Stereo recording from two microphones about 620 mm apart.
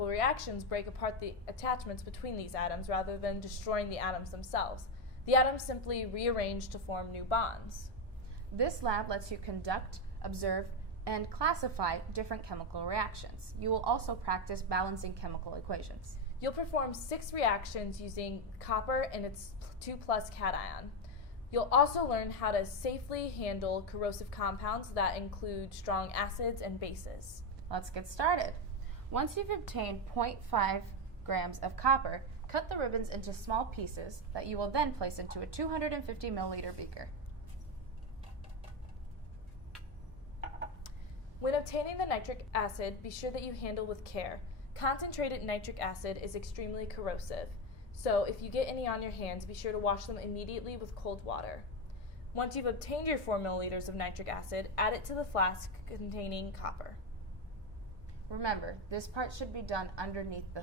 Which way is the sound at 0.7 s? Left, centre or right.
Left.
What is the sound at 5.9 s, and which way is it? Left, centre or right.
A woman's voice, left.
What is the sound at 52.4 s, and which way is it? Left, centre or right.
A woman's voice, left.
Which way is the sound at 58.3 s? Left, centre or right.
Right.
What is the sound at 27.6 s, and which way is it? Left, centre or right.
A woman's voice, right.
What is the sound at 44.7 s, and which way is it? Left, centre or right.
A woman's voice, left.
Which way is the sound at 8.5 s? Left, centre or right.
Right.